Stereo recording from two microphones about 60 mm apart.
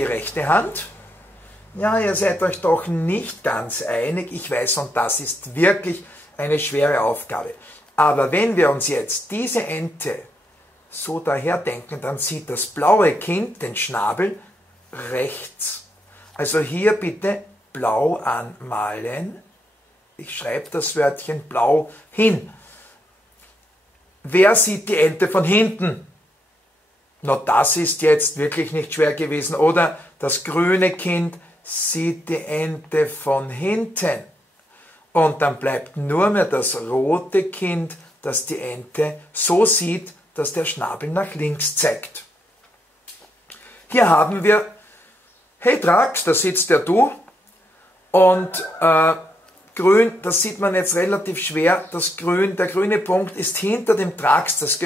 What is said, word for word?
Die rechte Hand. Ja, ihr seid euch doch nicht ganz einig. Ich weiß, und das ist wirklich eine schwere Aufgabe. Aber wenn wir uns jetzt diese Ente so daher denken, dann sieht das blaue Kind den Schnabel rechts. Also hier bitte blau anmalen. Ich schreibe das Wörtchen blau hin. Wer sieht die Ente von hinten? Na, das ist jetzt wirklich nicht schwer gewesen. Oder das grüne Kind sieht die Ente von hinten. Und dann bleibt nur mehr das rote Kind, das die Ente so sieht, dass der Schnabel nach links zeigt. Hier haben wir, hey Drax, da sitzt der Du. Und äh, grün, das sieht man jetzt relativ schwer, das Grün, der grüne Punkt ist hinter dem Drax, das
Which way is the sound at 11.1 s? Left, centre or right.
Left.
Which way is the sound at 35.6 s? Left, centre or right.
Left.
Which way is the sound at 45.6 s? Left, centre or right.
Left.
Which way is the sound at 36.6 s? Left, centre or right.
Left.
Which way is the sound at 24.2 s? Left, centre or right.
Left.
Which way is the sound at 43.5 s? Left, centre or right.
Left.